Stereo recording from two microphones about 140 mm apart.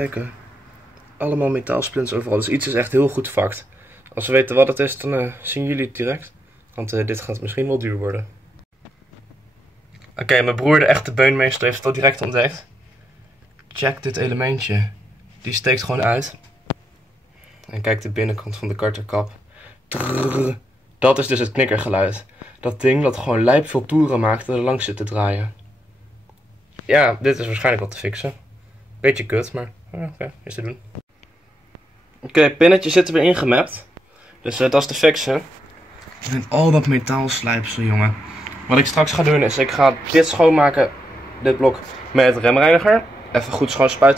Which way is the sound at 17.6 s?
Centre (ahead or behind).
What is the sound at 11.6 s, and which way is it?
Speech, 25° right (ahead or behind).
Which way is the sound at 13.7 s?
30° right (ahead or behind).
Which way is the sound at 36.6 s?
5° right (ahead or behind).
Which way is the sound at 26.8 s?
5° right (ahead or behind).